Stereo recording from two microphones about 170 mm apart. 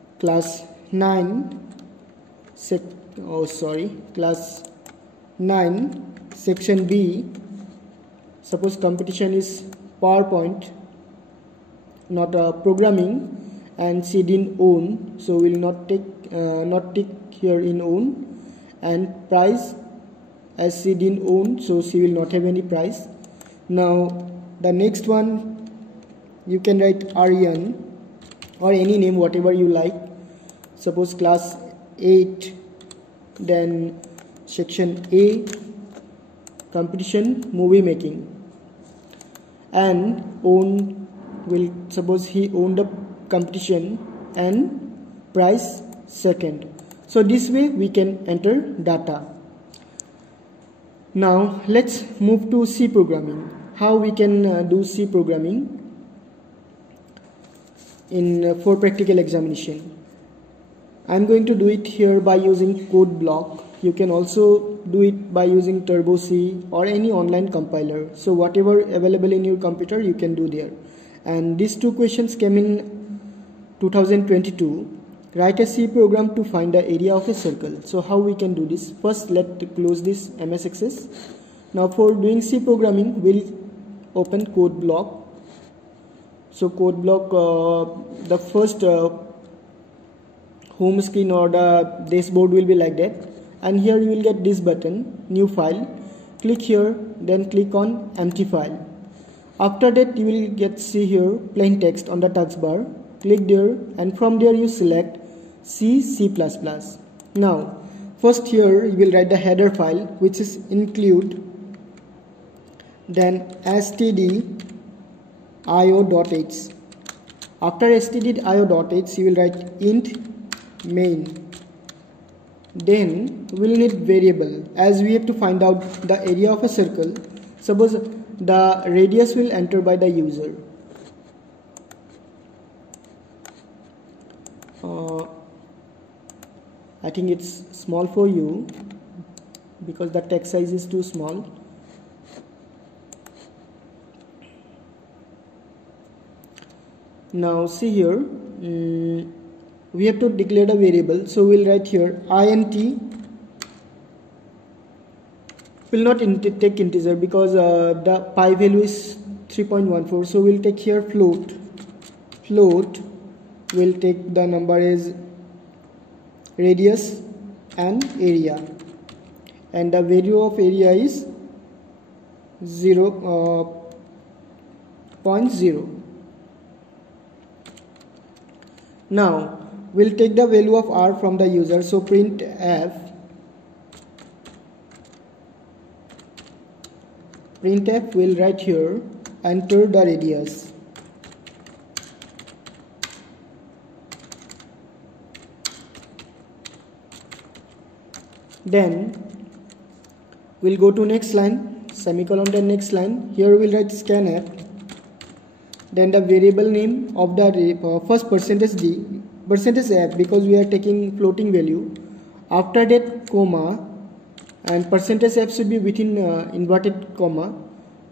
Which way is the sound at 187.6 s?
50° right (ahead or behind).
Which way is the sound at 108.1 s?
50° right (ahead or behind).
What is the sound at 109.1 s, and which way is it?
A man's voice, 50° right (ahead or behind).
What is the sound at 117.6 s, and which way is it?
A man's voice, 45° right (ahead or behind).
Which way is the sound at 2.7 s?
45° right (ahead or behind).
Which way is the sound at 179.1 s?
40° right (ahead or behind).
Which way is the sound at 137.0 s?
40° right (ahead or behind).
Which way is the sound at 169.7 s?
45° right (ahead or behind).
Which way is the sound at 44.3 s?
40° right (ahead or behind).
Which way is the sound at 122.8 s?
45° right (ahead or behind).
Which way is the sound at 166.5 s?
50° right (ahead or behind).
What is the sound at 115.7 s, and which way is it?
A man's voice, 50° right (ahead or behind).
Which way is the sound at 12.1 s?
40° right (ahead or behind).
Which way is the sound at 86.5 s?
40° right (ahead or behind).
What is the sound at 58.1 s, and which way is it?
A man's voice, 40° right (ahead or behind).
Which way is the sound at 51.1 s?
40° right (ahead or behind).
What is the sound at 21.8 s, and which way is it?
A man's voice, 40° right (ahead or behind).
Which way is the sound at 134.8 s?
40° right (ahead or behind).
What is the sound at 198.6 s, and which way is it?
Speech, 40° right (ahead or behind).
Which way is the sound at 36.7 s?
40° right (ahead or behind).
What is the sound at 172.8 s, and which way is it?
Speech, 50° right (ahead or behind).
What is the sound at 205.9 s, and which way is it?
Speech, 45° right (ahead or behind).